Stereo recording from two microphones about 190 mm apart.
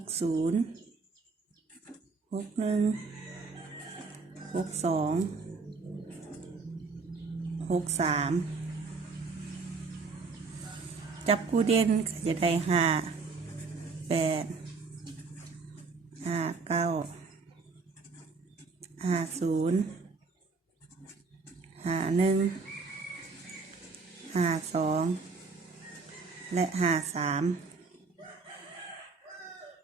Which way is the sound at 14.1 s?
30° right (ahead or behind).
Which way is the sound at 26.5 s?
35° right (ahead or behind).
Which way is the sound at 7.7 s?
35° right (ahead or behind).